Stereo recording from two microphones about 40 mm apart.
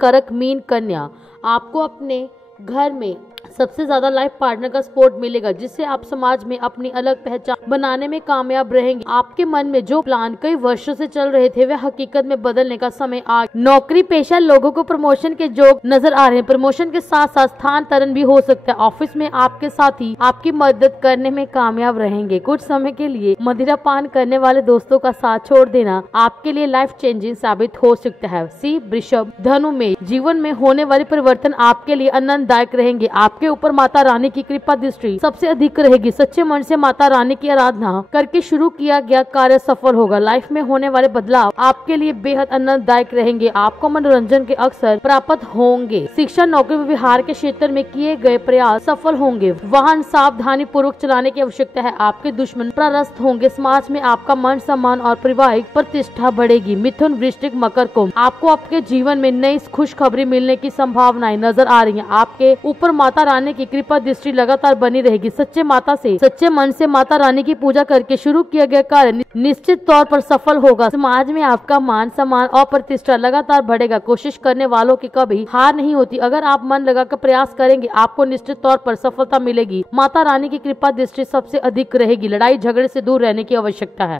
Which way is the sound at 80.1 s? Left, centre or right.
Right.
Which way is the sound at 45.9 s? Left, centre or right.
Centre.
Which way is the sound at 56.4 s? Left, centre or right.
Right.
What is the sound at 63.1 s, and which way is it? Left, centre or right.
A woman's voice, centre.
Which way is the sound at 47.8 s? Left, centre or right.
Right.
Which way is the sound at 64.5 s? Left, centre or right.
Centre.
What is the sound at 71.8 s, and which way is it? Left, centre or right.
A woman's voice, centre.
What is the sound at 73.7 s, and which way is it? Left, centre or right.
A woman's voice, right.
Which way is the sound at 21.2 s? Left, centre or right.
Centre.